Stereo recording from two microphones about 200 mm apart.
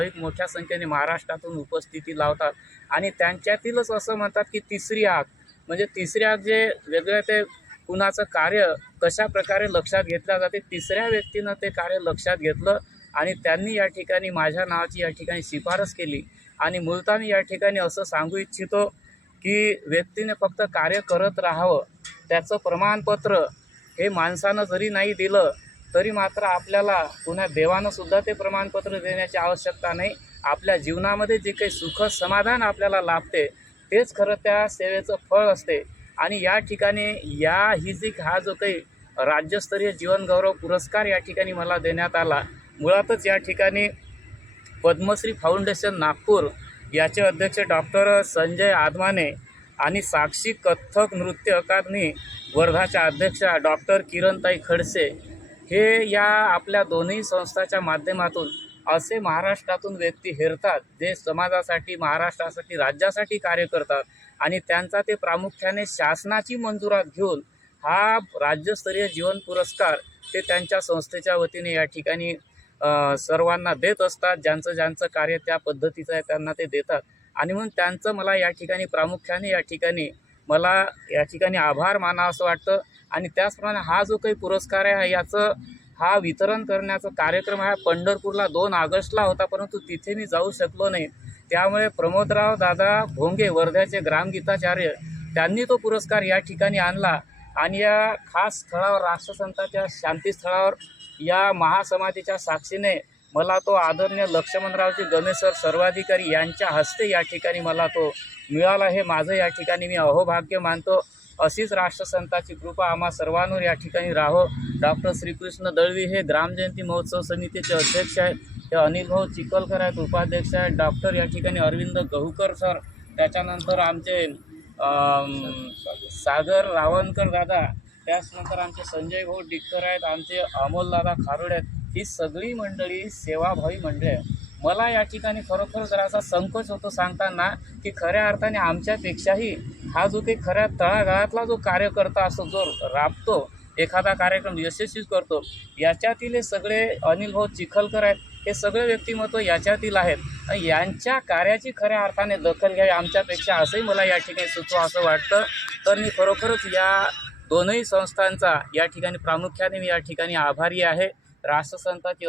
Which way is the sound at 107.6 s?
15° left (ahead or behind).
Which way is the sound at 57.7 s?
10° left (ahead or behind).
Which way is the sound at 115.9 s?
5° right (ahead or behind).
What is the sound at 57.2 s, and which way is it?
Speech, 15° right (ahead or behind).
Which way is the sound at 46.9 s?
5° left (ahead or behind).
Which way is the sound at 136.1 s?
15° left (ahead or behind).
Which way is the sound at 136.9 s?
5° left (ahead or behind).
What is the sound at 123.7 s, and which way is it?
Speech, 30° right (ahead or behind).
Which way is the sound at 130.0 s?
40° right (ahead or behind).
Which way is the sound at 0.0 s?
Centre (ahead or behind).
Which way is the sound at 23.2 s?
10° left (ahead or behind).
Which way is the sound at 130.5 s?
20° right (ahead or behind).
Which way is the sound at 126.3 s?
5° right (ahead or behind).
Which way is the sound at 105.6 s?
15° left (ahead or behind).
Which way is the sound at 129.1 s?
60° right (ahead or behind).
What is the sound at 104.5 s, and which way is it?
Speech, centre (ahead or behind).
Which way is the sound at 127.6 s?
60° right (ahead or behind).